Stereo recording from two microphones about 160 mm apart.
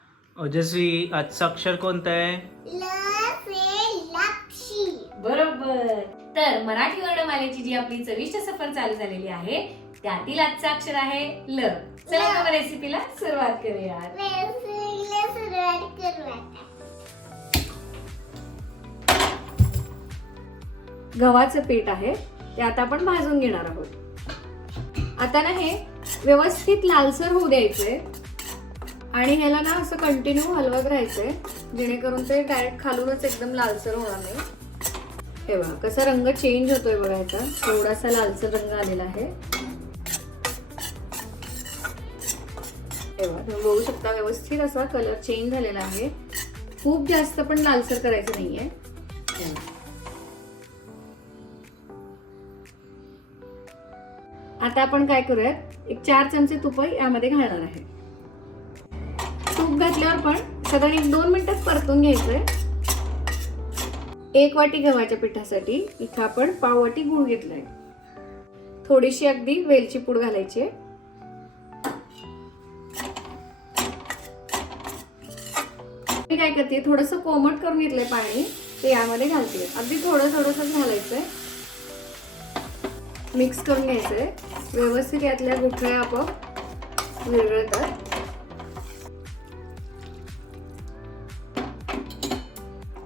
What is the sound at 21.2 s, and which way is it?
Speech, 40° left (ahead or behind).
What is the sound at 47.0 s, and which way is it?
A woman's voice, 45° left (ahead or behind).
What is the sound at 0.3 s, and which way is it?
Speech, 5° right (ahead or behind).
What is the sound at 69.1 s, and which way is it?
Speech, centre (ahead or behind).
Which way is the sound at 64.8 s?
40° left (ahead or behind).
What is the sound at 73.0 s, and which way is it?
Music, 5° right (ahead or behind).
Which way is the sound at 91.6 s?
Centre (ahead or behind).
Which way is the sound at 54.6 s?
40° left (ahead or behind).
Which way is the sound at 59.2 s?
Centre (ahead or behind).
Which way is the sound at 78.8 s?
Centre (ahead or behind).